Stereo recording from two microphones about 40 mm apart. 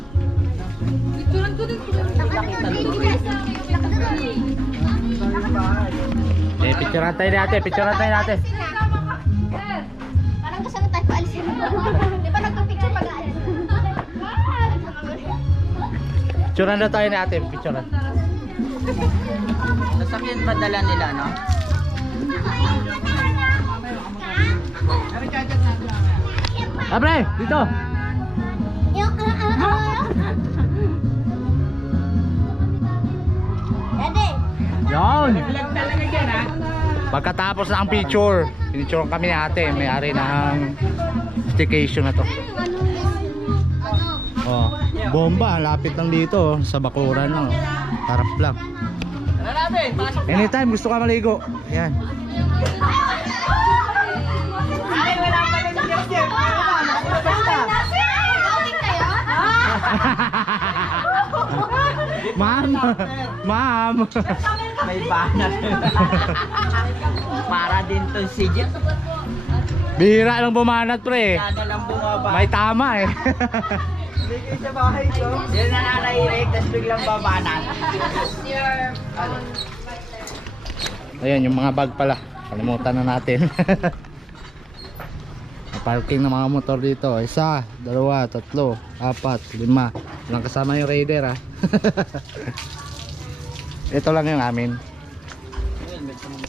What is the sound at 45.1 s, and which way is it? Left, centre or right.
Speech, left.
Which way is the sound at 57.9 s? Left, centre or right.
Centre.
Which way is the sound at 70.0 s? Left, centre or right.
Centre.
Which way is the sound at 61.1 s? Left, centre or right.
Left.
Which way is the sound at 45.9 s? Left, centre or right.
Left.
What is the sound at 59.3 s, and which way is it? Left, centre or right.
Snicker, centre.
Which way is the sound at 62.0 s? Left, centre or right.
Left.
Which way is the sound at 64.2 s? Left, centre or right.
Centre.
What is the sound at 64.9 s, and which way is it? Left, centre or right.
Speech, left.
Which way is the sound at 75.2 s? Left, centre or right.
Left.